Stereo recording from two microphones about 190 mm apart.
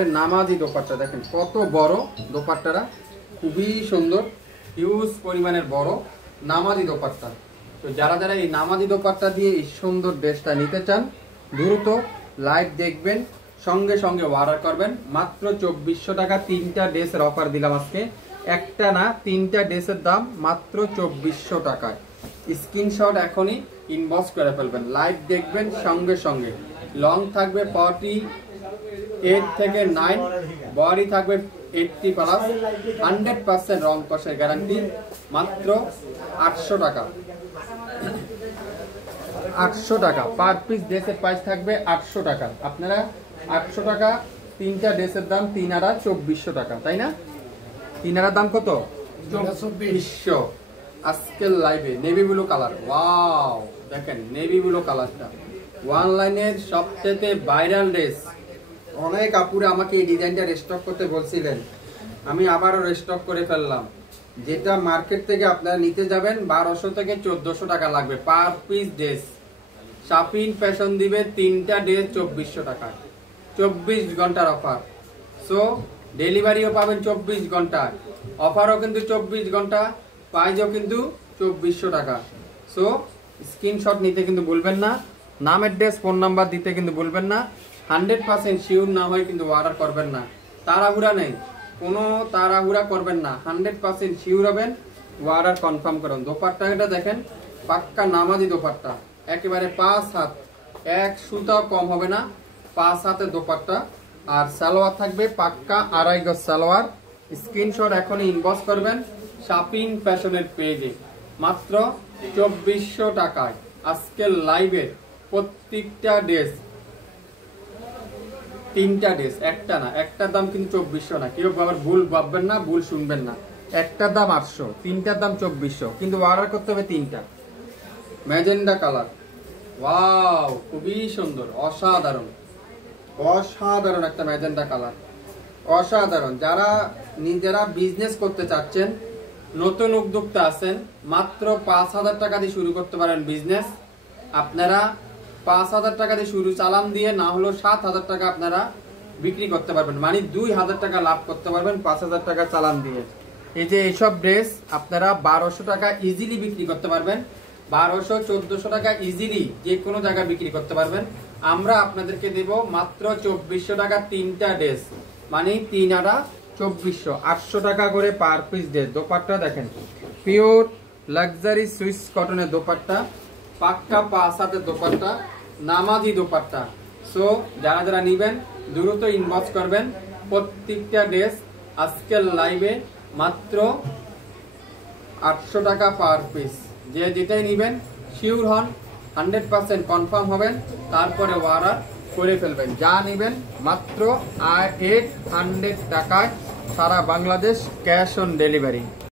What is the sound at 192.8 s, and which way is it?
Speech, 20° right (ahead or behind).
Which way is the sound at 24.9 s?
20° right (ahead or behind).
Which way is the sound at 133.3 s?
20° right (ahead or behind).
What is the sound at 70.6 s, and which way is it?
Speech, 25° right (ahead or behind).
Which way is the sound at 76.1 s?
20° right (ahead or behind).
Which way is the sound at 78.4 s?
25° right (ahead or behind).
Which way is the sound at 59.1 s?
20° right (ahead or behind).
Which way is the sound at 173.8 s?
25° right (ahead or behind).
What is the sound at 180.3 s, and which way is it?
Speech, 25° right (ahead or behind).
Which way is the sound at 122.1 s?
25° right (ahead or behind).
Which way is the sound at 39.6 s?
20° right (ahead or behind).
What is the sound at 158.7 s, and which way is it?
Speech, 25° right (ahead or behind).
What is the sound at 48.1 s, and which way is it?
A woman's voice, 15° right (ahead or behind).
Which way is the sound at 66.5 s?
25° right (ahead or behind).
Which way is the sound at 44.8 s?
15° right (ahead or behind).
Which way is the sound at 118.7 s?
25° right (ahead or behind).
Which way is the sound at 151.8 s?
20° right (ahead or behind).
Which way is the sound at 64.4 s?
20° right (ahead or behind).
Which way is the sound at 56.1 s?
25° right (ahead or behind).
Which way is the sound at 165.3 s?
25° right (ahead or behind).